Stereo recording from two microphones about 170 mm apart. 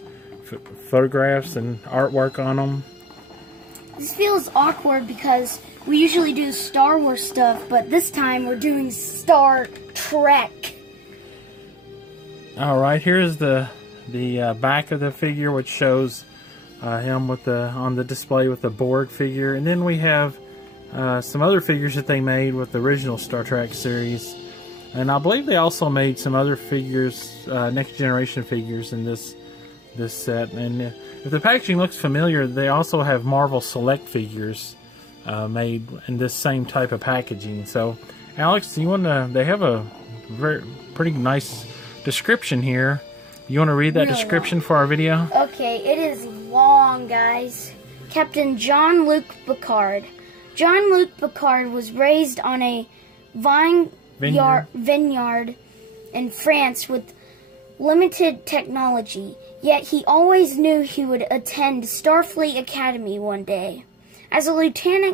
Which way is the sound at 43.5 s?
5° left (ahead or behind).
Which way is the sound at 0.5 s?
10° left (ahead or behind).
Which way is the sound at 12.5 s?
15° left (ahead or behind).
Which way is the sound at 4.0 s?
55° right (ahead or behind).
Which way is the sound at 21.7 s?
20° left (ahead or behind).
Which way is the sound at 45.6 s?
65° right (ahead or behind).